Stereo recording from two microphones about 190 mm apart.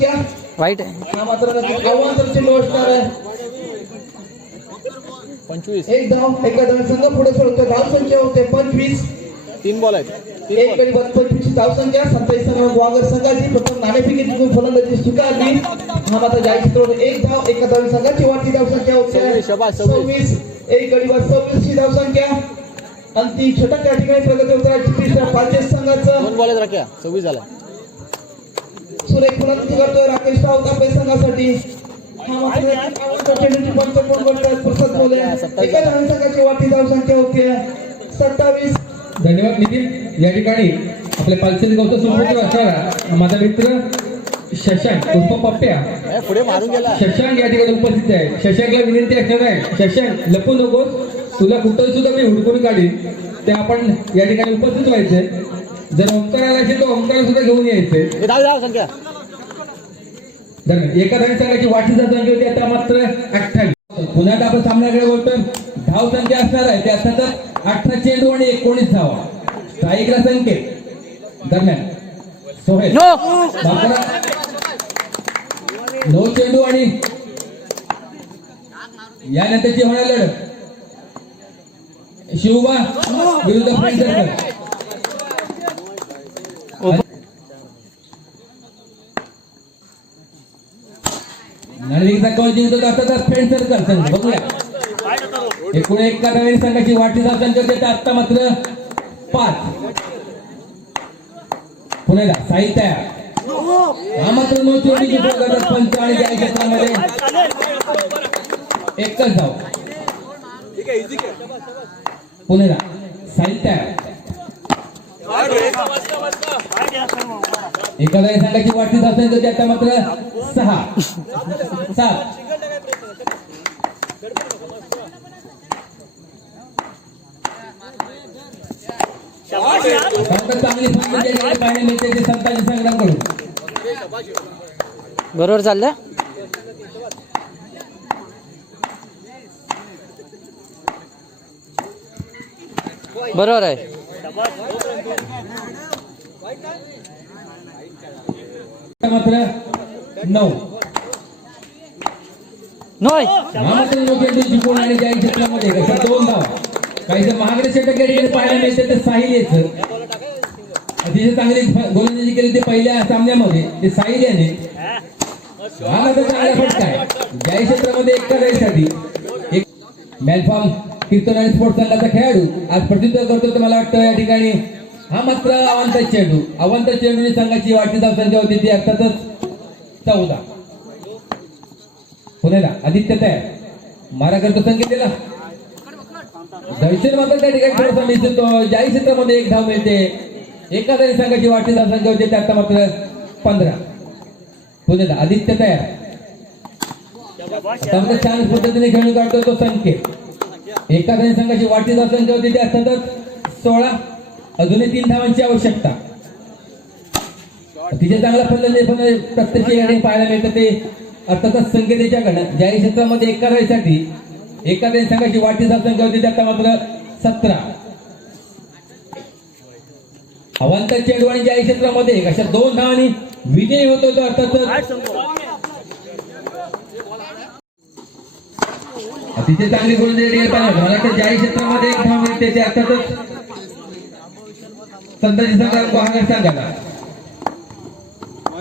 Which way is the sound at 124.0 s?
50° left (ahead or behind).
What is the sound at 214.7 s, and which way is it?
A man's voice, 55° left (ahead or behind).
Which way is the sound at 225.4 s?
45° left (ahead or behind).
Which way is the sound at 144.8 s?
55° left (ahead or behind).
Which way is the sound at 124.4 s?
50° left (ahead or behind).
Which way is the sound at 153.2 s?
50° left (ahead or behind).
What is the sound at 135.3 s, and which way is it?
Speech, 5° left (ahead or behind).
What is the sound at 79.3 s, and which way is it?
A man's voice, 60° left (ahead or behind).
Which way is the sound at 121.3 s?
55° left (ahead or behind).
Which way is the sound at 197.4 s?
45° left (ahead or behind).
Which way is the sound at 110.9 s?
60° left (ahead or behind).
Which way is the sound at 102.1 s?
60° left (ahead or behind).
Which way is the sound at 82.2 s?
60° left (ahead or behind).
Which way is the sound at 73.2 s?
45° left (ahead or behind).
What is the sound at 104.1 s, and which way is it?
Speech, 50° left (ahead or behind).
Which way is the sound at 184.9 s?
45° left (ahead or behind).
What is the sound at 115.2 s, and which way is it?
Speech, 55° left (ahead or behind).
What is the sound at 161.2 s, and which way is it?
A man's voice, 55° left (ahead or behind).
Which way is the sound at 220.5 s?
50° left (ahead or behind).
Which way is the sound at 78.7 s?
Centre (ahead or behind).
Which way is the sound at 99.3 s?
60° left (ahead or behind).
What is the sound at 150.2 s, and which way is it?
Speech, 50° left (ahead or behind).